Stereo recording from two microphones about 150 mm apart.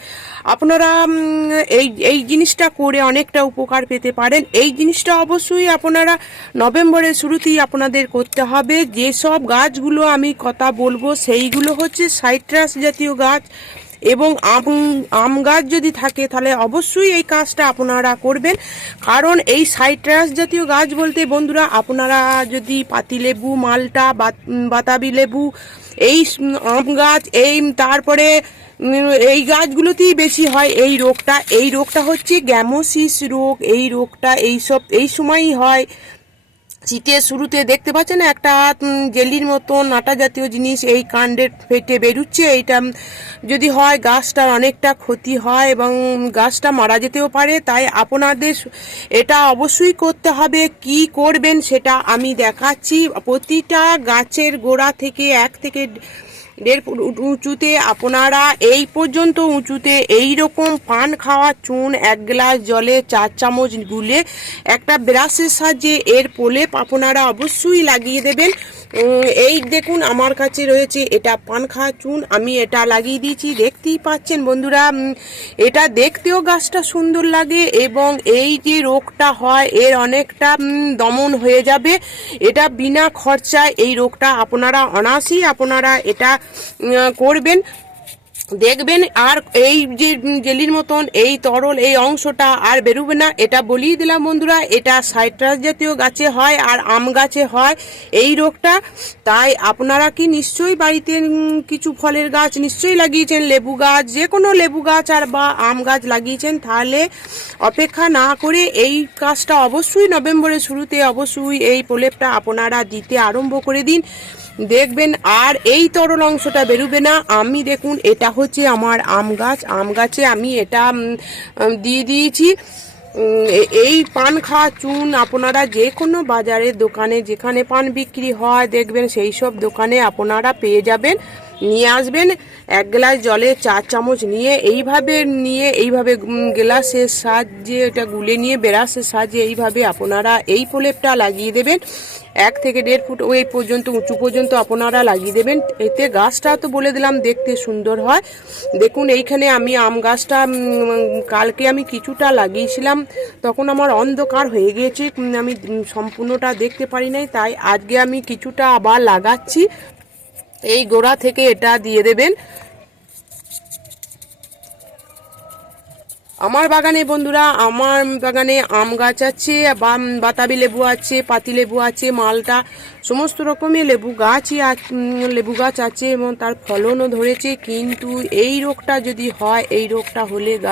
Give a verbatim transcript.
আপনারা এই এই জিনিসটা করে অনেকটা উপকার পেতে পারেন। এই জিনিসটা অবশ্যই আপনারা নভেম্বরের শুরুতেই আপনাদের করতে হবে। যেসব গাছগুলো আমি কথা বলবো সেইগুলো হচ্ছে সাইট্রাস জাতীয় গাছ এবং আম আম গাছ যদি থাকে তাহলে অবশ্যই এই কাজটা আপনারা করবেন। কারণ এই সাইট্রাস জাতীয় গাছ বলতে বন্ধুরা, আপনারা যদি পাতিলেবু, মালটা, বাতাবি লেবু, এই আম গাছ, এই তারপরে এই গাছগুলোতেই বেশি হয় এই রোগটা। এই রোগটা হচ্ছে গ্যামোসিস রোগ। এই রোগটা এইসব এই সময়ই হয়। শীতের শুরুতে দেখতে পাচ্ছেন একটা জেলির মতন আটা জাতীয় জিনিস এই কাণ্ডের ফেটে বেরোচ্ছে। এইটা যদি হয় গাছটার অনেকটা ক্ষতি হয় এবং গাছটা মারা যেতেও পারে। তাই আপনাদের এটা অবশ্যই করতে হবে। কি করবেন সেটা আমি দেখাচ্ছি। প্রতিটা গাছের গোড়া থেকে এক থেকে দেড় ফুট উঁচুতে আপনারা এই পর্যন্ত উঁচুতে এই রকম পান খাওয়া চুন এক গ্লাস জলে চার চামচ গুলে একটা ব্রাশের সাহায্যে এর প্রলেপ আপনারা অবশ্যই লাগিয়ে দেবেন। এই দেখুন আমার কাছে রয়েছে এটা পান খাওয়া চুন, আমি এটা লাগিয়ে দিয়েছি। দেখতেই পাচ্ছেন বন্ধুরা, এটা দেখতেও গাছটা সুন্দর লাগে এবং এই যে রোগটা হয় এর অনেকটা দমন হয়ে যাবে। এটা বিনা খরচায় এই রোগটা আপনারা অনায়াসেই আপনারা এটা করবেন, দেখবেন। আর এই যে জেলির মতন এই তরল এই অংশটা আর বেরোবে না। এটা বলিয়ে দিলাম বন্ধুরা, এটা সাইট্রাস জাতীয় গাছে হয় আর আম গাছে হয় এই রোগটা। তাই আপনারা কি নিশ্চয়ই বাড়িতে কিছু ফলের গাছ নিশ্চয়ই লাগিয়েছেন, লেবু গাছ, যে কোনো লেবু গাছ আর বা আম গাছ লাগিয়েছেন, তাহলে অপেক্ষা না করে এই কাজটা অবশ্যই নভেম্বরের শুরুতে অবশ্যই এই প্রলেপটা আপনারা দিতে আরম্ভ করে দিন, দেখবেন আর এই তরল অংশটা বেরোবে না। আমি দেখুন এটা হচ্ছে আমার আম গাছ, আম গাছে আমি এটা দিয়ে দিয়েছি। এই পান খাওয়া চুন আপনারা যে কোনো বাজারের দোকানে যেখানে পান বিক্রি হয় দেখবেন সেই সব দোকানে আপনারা পেয়ে যাবেন, নিয়ে আসবেন। এক গ্লাস জলে চার চামচ নিয়ে এইভাবে নিয়ে এইভাবে গ্লাসের সাহায্যে এটা গুলে নিয়ে ব্রাশের সাহায্যে এইভাবে আপনারা এই প্রলেপটা লাগিয়ে দেবেন। এক থেকে দেড় ফুট ওই পর্যন্ত উঁচু পর্যন্ত আপনারা লাগিয়ে দেবেন। এতে গাছটা তো বলে দিলাম দেখতে সুন্দর হয়। দেখুন এইখানে আমি আম গাছটা কালকে আমি কিছুটা লাগিয়েছিলাম, তখন আমার অন্ধকার হয়ে গিয়েছে, আমি সম্পূর্ণটা দেখতে পারি নাই। তাই আজকে আমি কিছুটা আবার লাগাচ্ছি। এই গোড়া থেকে এটা দিয়ে দেবেন। আমার বাগানে বন্ধুরা, আমার বাগানে আম গাছ আছে, বাতাবি লেবু আছে, পাতি লেবু আছে, মালটা, সমস্ত রকমের লেবু গাছই লেবু গাছ আছে এবং তার ফলনও ধরেছে। কিন্তু এই রোগটা যদি হয়, এই রোগটা হলে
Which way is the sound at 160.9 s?
40° right (ahead or behind).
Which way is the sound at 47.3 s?
35° right (ahead or behind).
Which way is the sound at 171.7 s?
40° right (ahead or behind).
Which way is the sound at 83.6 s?
30° right (ahead or behind).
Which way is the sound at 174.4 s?
30° right (ahead or behind).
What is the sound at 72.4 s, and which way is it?
Speech, 40° right (ahead or behind).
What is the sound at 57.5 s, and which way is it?
Speech, 40° right (ahead or behind).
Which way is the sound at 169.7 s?
35° right (ahead or behind).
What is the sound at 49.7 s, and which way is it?
Speech, 20° right (ahead or behind).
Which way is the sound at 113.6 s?
35° right (ahead or behind).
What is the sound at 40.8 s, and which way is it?
Speech, 20° right (ahead or behind).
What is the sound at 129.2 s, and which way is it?
Speech, 35° right (ahead or behind).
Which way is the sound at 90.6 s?
40° right (ahead or behind).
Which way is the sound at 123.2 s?
25° right (ahead or behind).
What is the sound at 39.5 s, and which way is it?
Speech, 50° right (ahead or behind).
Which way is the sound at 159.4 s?
45° right (ahead or behind).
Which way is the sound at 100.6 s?
35° right (ahead or behind).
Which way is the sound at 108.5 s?
40° right (ahead or behind).